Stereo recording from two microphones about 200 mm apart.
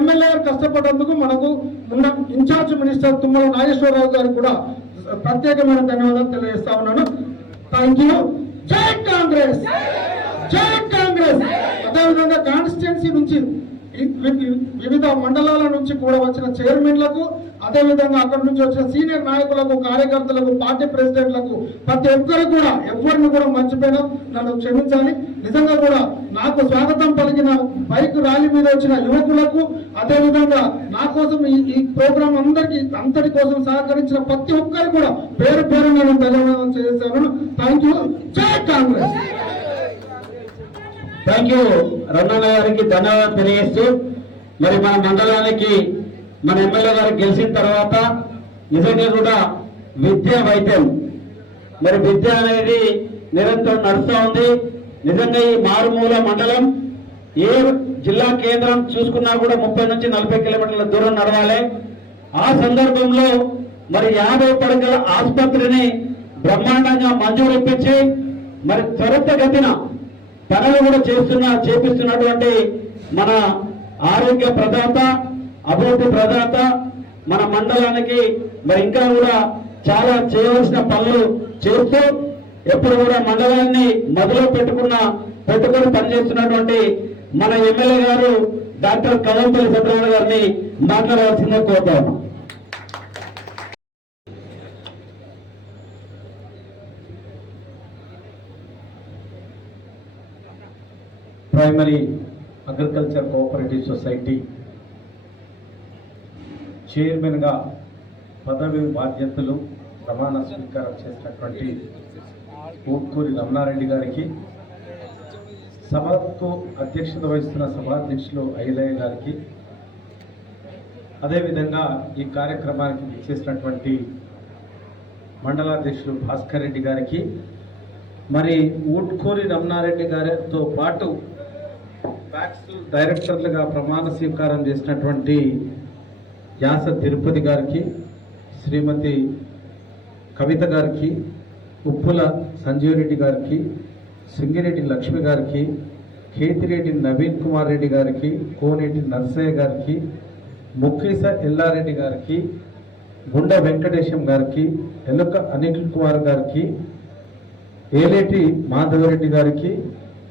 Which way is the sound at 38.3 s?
60° left (ahead or behind).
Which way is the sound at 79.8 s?
45° left (ahead or behind).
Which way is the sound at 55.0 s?
45° left (ahead or behind).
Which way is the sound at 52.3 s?
50° left (ahead or behind).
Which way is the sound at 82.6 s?
45° left (ahead or behind).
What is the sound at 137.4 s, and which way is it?
A man's voice, 60° left (ahead or behind).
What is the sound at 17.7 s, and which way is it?
A man's voice, 60° left (ahead or behind).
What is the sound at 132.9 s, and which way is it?
A man's voice, 60° left (ahead or behind).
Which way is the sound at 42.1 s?
60° left (ahead or behind).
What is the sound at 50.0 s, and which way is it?
A man's voice, 60° left (ahead or behind).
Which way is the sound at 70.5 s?
45° left (ahead or behind).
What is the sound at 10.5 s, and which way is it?
A man's voice, 60° left (ahead or behind).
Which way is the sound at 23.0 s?
60° left (ahead or behind).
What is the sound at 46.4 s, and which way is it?
A man's voice, 60° left (ahead or behind).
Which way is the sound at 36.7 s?
60° left (ahead or behind).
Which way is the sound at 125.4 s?
60° left (ahead or behind).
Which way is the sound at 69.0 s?
45° left (ahead or behind).